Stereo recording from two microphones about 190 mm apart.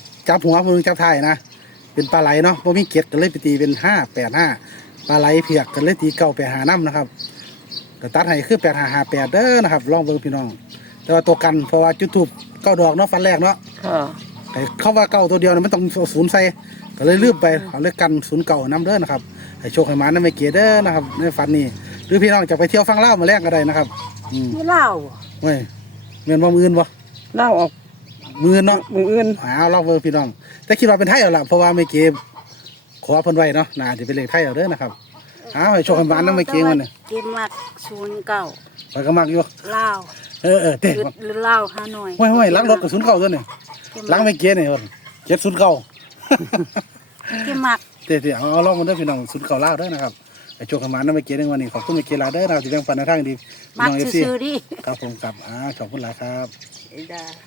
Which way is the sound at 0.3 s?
55° left (ahead or behind).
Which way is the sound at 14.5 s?
55° left (ahead or behind).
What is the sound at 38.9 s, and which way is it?
Speech, 50° left (ahead or behind).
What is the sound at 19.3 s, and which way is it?
Speech, 55° left (ahead or behind).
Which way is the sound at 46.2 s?
40° left (ahead or behind).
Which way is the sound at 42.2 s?
45° left (ahead or behind).